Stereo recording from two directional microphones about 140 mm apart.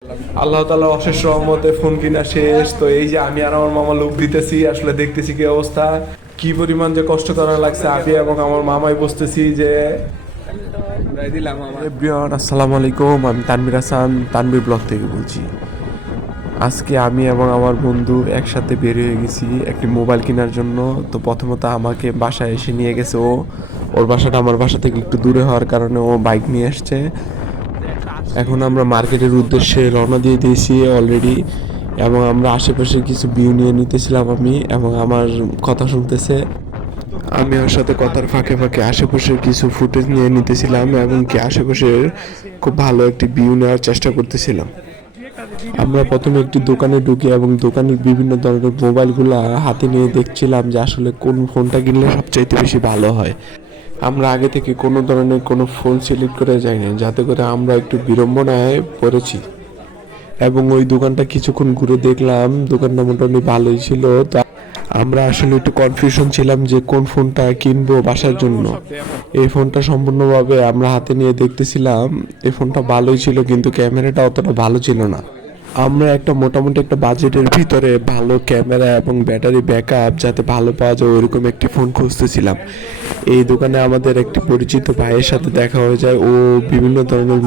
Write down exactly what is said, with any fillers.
আল্লাহ তাআলার অশেষ রহমতে ফোন কিনা শেষ। তো এই যে আমি আর আমার মামা লুক দিতেছি, আসলে দেখতেছি কি অবস্থা, কি পরিমাণ যে কষ্ট করা লাগছে আমি এবং আমার মামাই বুঝতেছি যে। আসসালামু আলাইকুম, আমি তানভীর হাসান, তানভীর ব্লগ থেকে বলছি। আজকে আমি এবং আমার বন্ধু একসাথে বের হয়ে গেছি একটি মোবাইল কেনার জন্য। তো প্রথমত আমাকে বাসায় এসে নিয়ে গেছে ও, ওর বাসাটা আমার বাসা থেকে একটু দূরে হওয়ার কারণে ও বাইক নিয়ে আসছে। এখন আমরা মার্কেটের উদ্দেশ্যে রওনা দিয়ে দিয়েছি অলরেডি, এবং আমরা আশেপাশে কিছু ভিউ নিয়ে নিতেছিলাম আমি, এবং আমার কথা শুনতেছে, আমি ওর সাথে কথার ফাঁকে ফাঁকে আশেপাশের কিছু ফুটেজ নিয়ে নিতেছিলাম, এবং কি আশেপাশের খুব ভালো একটি ভিউ নেওয়ার চেষ্টা করতেছিলাম। আমরা প্রথমে একটি দোকানে ঢুকি এবং দোকানের বিভিন্ন ধরনের মোবাইলগুলো হাতে নিয়ে দেখছিলাম যে আসলে কোন ফোনটা কিনলে সবচাইতে বেশি ভালো হয়। আমরা আগে থেকে কোনো ধরনের কোনো ফোন সিলেক্ট করে যাইনি, যাতে করে আমরা একটু বিড়ম্বনায় পড়েছি। এবং ওই দোকানটা কিছুক্ষণ ঘুরে দেখলাম, দোকানটা মোটামুটি ভালোই ছিল। তা আমরা আসলে একটু কনফিউশন ছিলাম যে কোন ফোনটা কিনবো বাসার জন্য। এই ফোনটা সম্পূর্ণভাবে আমরা হাতে নিয়ে দেখতেছিলাম, এই ফোনটা ভালোই ছিল কিন্তু ক্যামেরাটা অতটা ভালো ছিল না। আমরা একটা মোটামুটি একটা বাজেটের ভিতরে ভালো ক্যামেরা এবং ব্যাটারি ব্যাকআপ যাতে ভালো পাওয়া যায় ওইরকম একটি ফোন খুঁজতেছিলাম। এই দোকানে আমাদের একটি পরিচিত ভাইয়ের সাথে দেখা হয়ে যায়, ও বিভিন্ন ধরনের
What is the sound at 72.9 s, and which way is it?
A man's voice, 45° right (ahead or behind).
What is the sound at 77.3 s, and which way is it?
A man's voice, 90° right.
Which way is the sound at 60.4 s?
55° right (ahead or behind).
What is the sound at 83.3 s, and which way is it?
A man's voice, 70° right (ahead or behind).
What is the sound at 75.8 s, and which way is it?
A man's voice, 55° right (ahead or behind).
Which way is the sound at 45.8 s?
45° right (ahead or behind).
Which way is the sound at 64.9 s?
90° right.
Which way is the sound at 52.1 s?
90° right.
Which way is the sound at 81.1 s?
90° right.